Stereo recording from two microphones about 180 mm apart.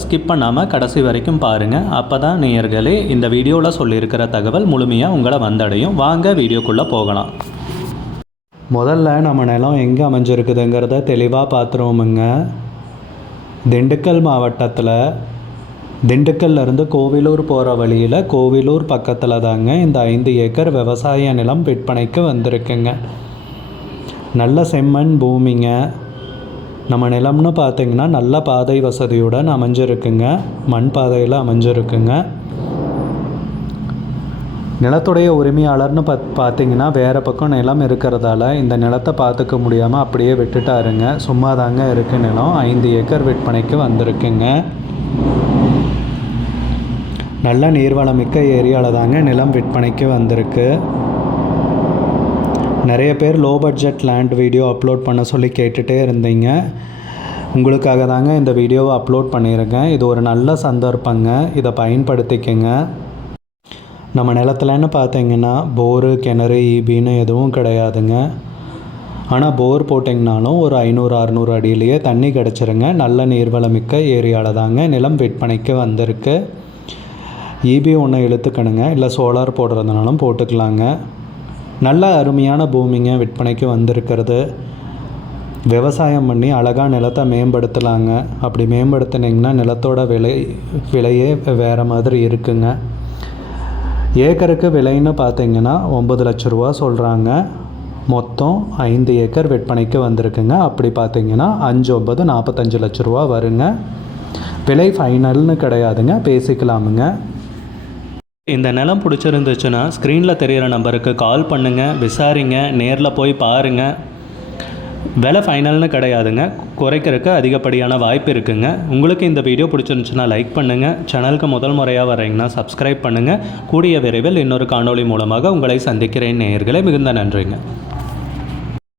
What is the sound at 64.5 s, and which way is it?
Speech, 40° left (ahead or behind).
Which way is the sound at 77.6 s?
40° left (ahead or behind).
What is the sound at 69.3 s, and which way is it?
Speech, 40° left (ahead or behind).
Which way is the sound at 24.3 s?
40° left (ahead or behind).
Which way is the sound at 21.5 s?
35° left (ahead or behind).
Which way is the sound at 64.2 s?
40° left (ahead or behind).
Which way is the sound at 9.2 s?
50° left (ahead or behind).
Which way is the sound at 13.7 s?
40° left (ahead or behind).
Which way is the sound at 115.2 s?
45° left (ahead or behind).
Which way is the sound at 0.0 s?
25° left (ahead or behind).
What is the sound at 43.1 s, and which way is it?
Speech, 30° left (ahead or behind).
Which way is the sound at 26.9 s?
35° left (ahead or behind).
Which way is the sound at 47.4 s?
45° left (ahead or behind).